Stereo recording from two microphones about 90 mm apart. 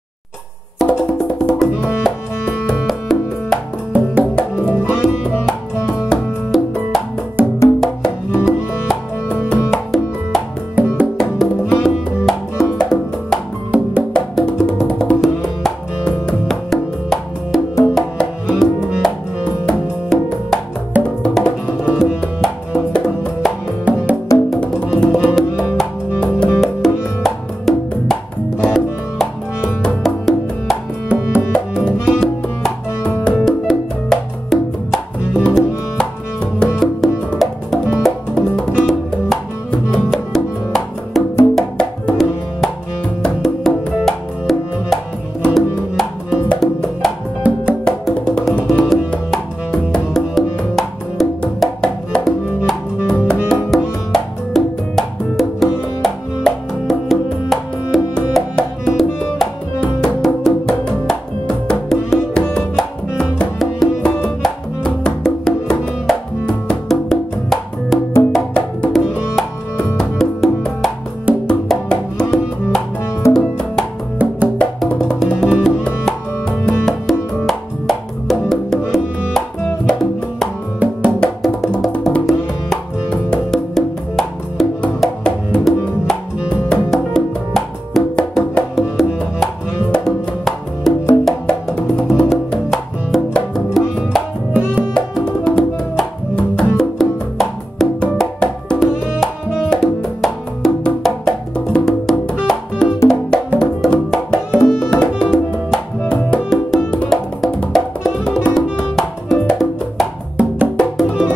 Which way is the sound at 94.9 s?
10° left (ahead or behind).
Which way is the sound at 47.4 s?
15° right (ahead or behind).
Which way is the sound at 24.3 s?
35° left (ahead or behind).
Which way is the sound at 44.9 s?
5° left (ahead or behind).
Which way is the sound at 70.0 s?
5° left (ahead or behind).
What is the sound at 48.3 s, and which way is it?
Music, centre (ahead or behind).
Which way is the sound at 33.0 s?
15° left (ahead or behind).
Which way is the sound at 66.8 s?
5° left (ahead or behind).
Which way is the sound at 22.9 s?
10° left (ahead or behind).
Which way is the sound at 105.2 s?
10° left (ahead or behind).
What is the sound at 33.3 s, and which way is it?
Music, centre (ahead or behind).